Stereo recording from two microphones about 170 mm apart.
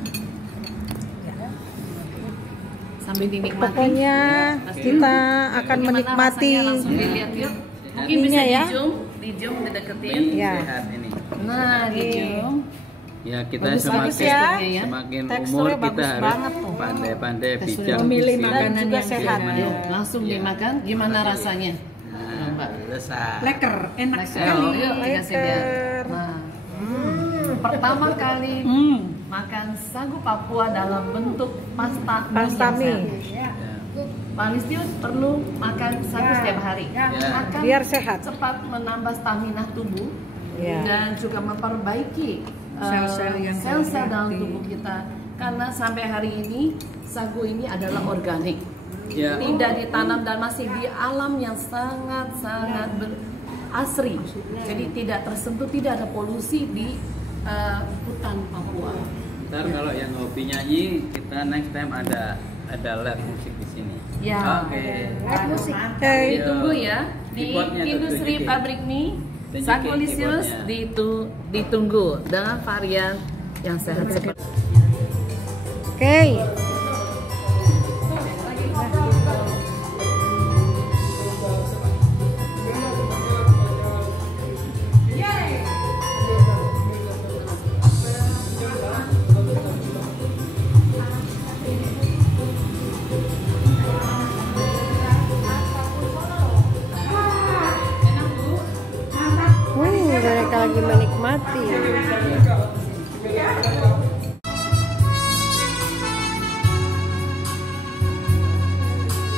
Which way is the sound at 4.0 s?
20° left (ahead or behind).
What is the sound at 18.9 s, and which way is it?
A woman's voice, centre (ahead or behind).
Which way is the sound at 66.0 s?
15° right (ahead or behind).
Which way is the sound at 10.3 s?
10° right (ahead or behind).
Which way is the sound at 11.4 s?
30° left (ahead or behind).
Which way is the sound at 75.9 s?
Centre (ahead or behind).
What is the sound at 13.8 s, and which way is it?
A woman's voice, 10° right (ahead or behind).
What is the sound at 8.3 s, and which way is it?
A woman's voice, 10° left (ahead or behind).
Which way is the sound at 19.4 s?
35° left (ahead or behind).